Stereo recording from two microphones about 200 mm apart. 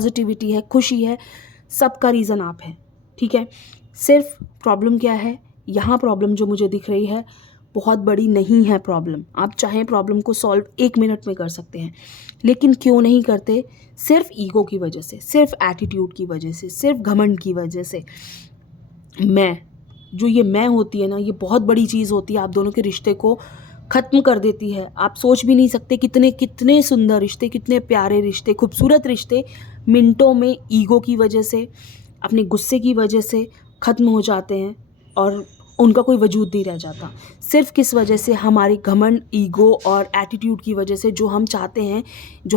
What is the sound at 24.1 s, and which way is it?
A woman's voice, 30° left (ahead or behind).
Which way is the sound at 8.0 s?
50° left (ahead or behind).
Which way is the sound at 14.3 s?
30° left (ahead or behind).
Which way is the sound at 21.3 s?
25° left (ahead or behind).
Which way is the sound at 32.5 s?
30° left (ahead or behind).